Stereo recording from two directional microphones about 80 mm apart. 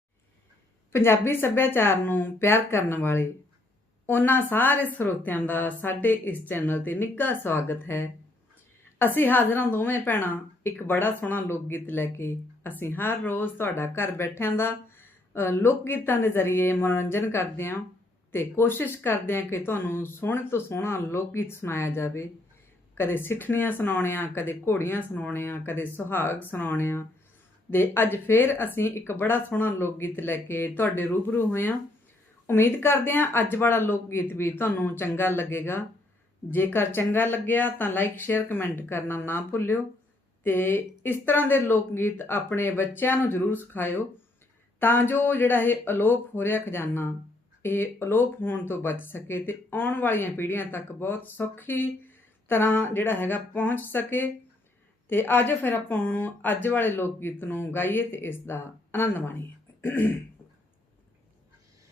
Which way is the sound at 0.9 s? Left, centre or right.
Left.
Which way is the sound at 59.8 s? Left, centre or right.
Left.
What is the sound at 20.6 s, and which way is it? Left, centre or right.
A woman's voice, left.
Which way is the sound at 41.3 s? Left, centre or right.
Left.